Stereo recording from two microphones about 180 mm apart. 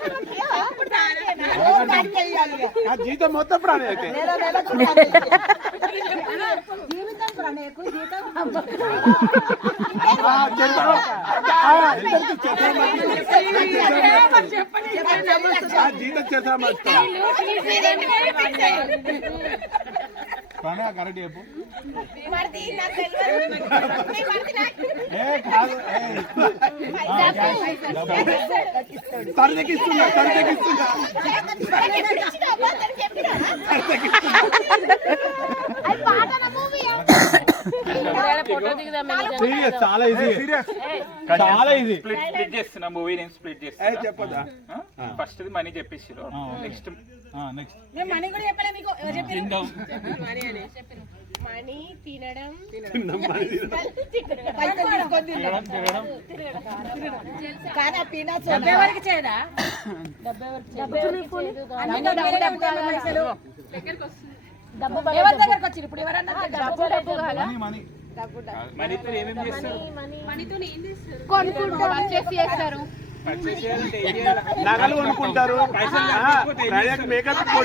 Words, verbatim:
జీతం మొత్తం ప్రాణి జీతం చేసా ప్రాణ కరెక్ట్ చెప్పు తరదకిస్తున్నా తరదకిస్తున్నా చాలా ఈజీ చాలా ఈజీ స్ప్లిట్ చేస్తున్నా మూవీ నేను స్ప్లిట్ చేస్తున్నా చెప్పదా ఫస్ట్ మనీ చెప్పేసిరు నెక్స్ట్ నెక్స్ట్ నేను మనీ కూడా చెప్పలే మీకు చెప్పిరు మనీ అని చెప్పిరు మనీ తినడం తినడం మనీ తినడం పైసలు తీసుకొని తినడం తినడం కానా పీనా డబ్బే వరకు చేయదా డబ్బే వరకు డబ్బే వరకు అన్ని డబ్బే పైసలు దగ్గరికి వస్తుంది డబ్బు ఎవరి దగ్గరికి వచ్చిరు ఇప్పుడు ఎవరన్నా డబ్బు డబ్బు కాదా మనీ డబ్బు డబ్బు మనీతో ఏమేం చేస్తారు మనీతో ఏం చేస్తారు కొనుక్కుంటారు పర్చేస్ చేస్తారు పర్చేస్ చేయాలంటే ఏం చేయాలి నగలు కొనుక్కుంటారు పైసలు లేకపోతే మేకప్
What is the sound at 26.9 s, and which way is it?
Speech, 45° right (ahead or behind).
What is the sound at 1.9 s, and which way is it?
A woman's voice, 45° right (ahead or behind).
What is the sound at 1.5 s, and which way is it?
Chatter, 30° right (ahead or behind).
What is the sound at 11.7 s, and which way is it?
Speech, 10° right (ahead or behind).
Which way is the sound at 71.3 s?
15° left (ahead or behind).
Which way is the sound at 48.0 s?
45° right (ahead or behind).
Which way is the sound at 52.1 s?
50° right (ahead or behind).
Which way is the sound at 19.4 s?
60° right (ahead or behind).